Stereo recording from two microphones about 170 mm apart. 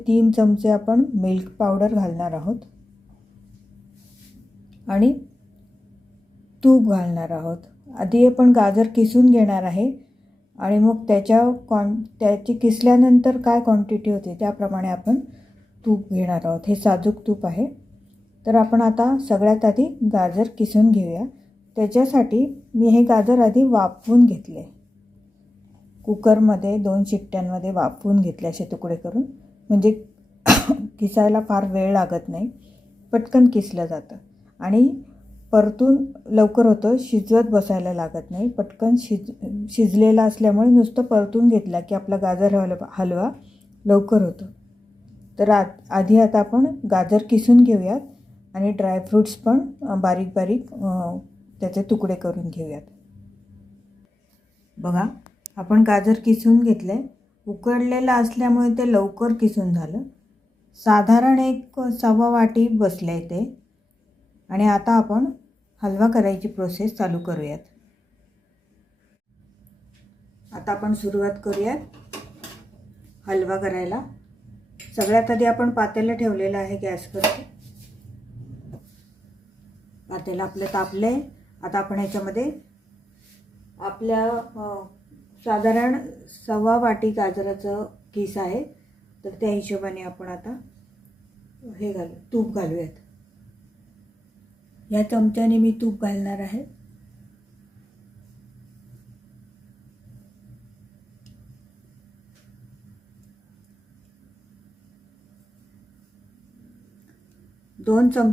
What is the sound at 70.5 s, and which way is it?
Speech, 15° left (ahead or behind).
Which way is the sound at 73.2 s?
5° right (ahead or behind).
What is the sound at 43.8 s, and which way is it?
A woman's voice, centre (ahead or behind).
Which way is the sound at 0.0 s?
5° right (ahead or behind).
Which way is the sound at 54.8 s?
5° right (ahead or behind).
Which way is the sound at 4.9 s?
Centre (ahead or behind).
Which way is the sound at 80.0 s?
30° left (ahead or behind).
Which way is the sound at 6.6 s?
Centre (ahead or behind).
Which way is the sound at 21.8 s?
5° right (ahead or behind).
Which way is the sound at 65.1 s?
Centre (ahead or behind).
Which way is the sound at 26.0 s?
10° right (ahead or behind).